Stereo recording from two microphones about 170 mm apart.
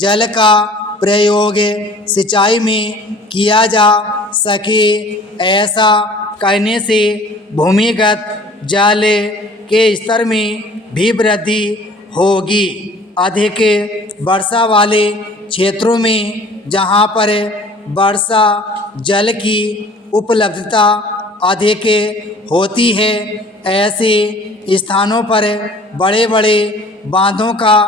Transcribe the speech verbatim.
जल का प्रयोग सिंचाई में किया जा सके। ऐसा करने से भूमिगत जल के स्तर में भी वृद्धि होगी। अधिक वर्षा वाले क्षेत्रों में जहाँ पर वर्षा जल की उपलब्धता अधिक होती है, ऐसे स्थानों पर बड़े बड़े बांधों का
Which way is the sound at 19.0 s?
30° left (ahead or behind).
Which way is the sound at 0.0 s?
30° left (ahead or behind).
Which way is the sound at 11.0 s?
30° left (ahead or behind).